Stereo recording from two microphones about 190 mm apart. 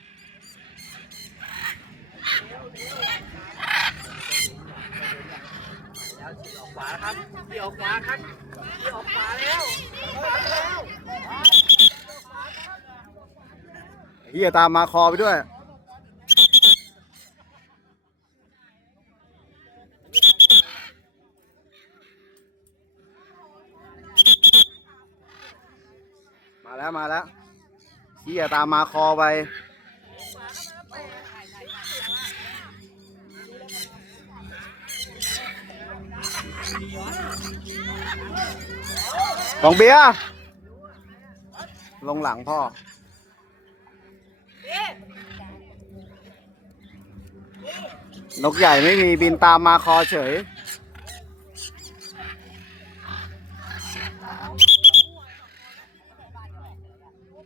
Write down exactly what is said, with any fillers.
ขี่ออกขวาครับขี่ออกขวาครับขี่ออกขวาแล้วขวาแล้วเฮียตามมาคอไปด้วยมาแล้วมาแล้วเฮียตามมาคอไปกองเบียร์ลงหลังพ่อๆนกใหญ่ไม่มีบินตามมาคอเฉย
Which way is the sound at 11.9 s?
55° right (ahead or behind).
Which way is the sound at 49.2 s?
20° left (ahead or behind).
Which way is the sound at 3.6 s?
5° right (ahead or behind).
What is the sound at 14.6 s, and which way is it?
Speech, 25° left (ahead or behind).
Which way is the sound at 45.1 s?
25° right (ahead or behind).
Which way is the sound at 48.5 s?
15° left (ahead or behind).